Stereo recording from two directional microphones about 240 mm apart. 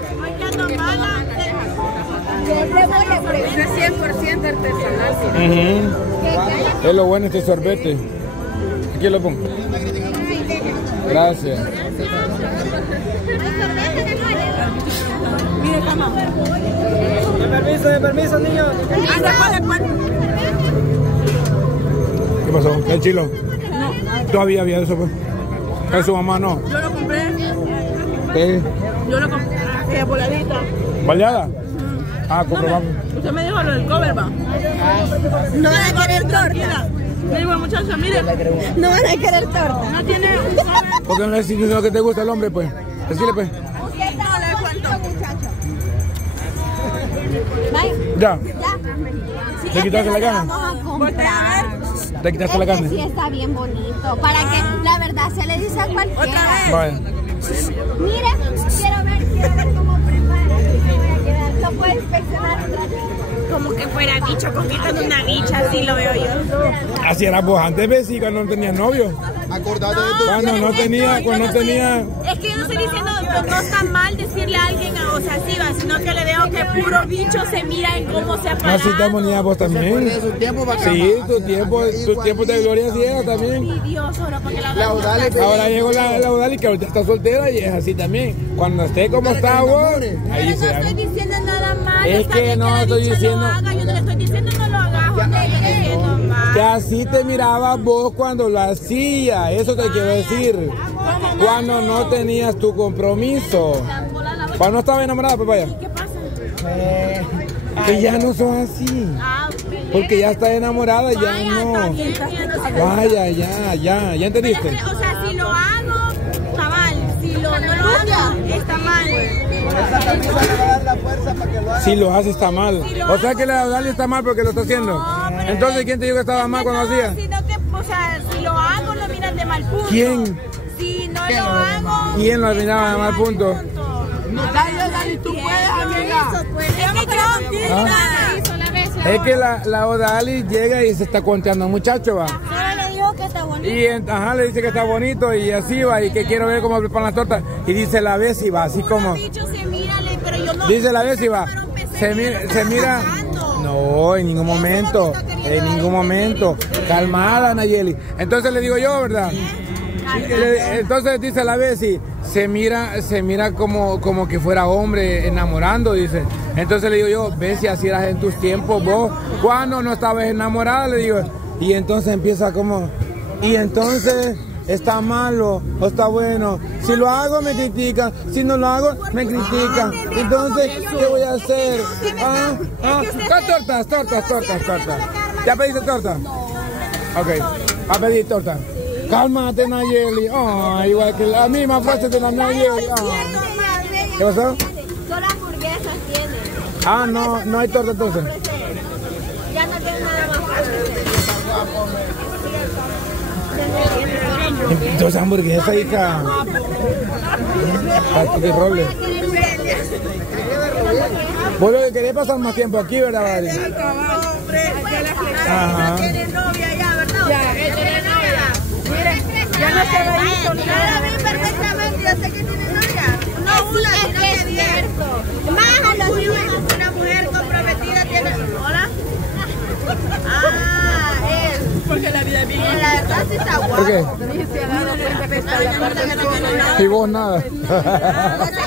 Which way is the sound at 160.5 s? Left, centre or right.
Centre.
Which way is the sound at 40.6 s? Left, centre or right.
Centre.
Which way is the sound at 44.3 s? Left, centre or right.
Left.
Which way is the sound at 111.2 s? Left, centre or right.
Centre.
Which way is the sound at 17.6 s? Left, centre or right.
Right.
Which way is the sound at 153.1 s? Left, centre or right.
Right.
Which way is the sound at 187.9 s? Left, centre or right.
Centre.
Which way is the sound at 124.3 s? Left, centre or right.
Centre.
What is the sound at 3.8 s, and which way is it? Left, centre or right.
Speech, left.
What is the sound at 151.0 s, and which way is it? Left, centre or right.
Speech, centre.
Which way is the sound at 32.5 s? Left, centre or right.
Centre.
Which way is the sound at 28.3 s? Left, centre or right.
Centre.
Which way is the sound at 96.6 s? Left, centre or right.
Centre.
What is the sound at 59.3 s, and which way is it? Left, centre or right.
Speech, left.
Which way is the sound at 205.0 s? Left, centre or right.
Right.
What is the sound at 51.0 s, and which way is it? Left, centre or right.
Vehicle, left.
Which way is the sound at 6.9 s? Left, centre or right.
Left.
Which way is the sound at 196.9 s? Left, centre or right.
Centre.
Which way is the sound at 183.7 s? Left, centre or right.
Right.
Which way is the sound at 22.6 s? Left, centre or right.
Centre.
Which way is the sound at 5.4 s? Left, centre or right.
Left.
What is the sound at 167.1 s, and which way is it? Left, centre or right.
A man's voice, centre.